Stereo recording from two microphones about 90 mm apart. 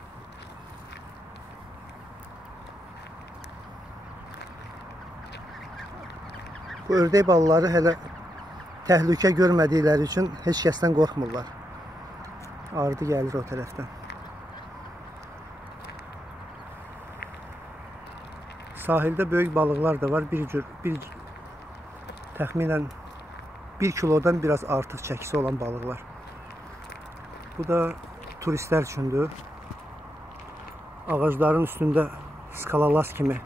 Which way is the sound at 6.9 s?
45° right (ahead or behind).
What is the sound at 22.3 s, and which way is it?
Speech, 25° right (ahead or behind).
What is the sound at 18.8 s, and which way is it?
Speech, 20° right (ahead or behind).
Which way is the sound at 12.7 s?
35° right (ahead or behind).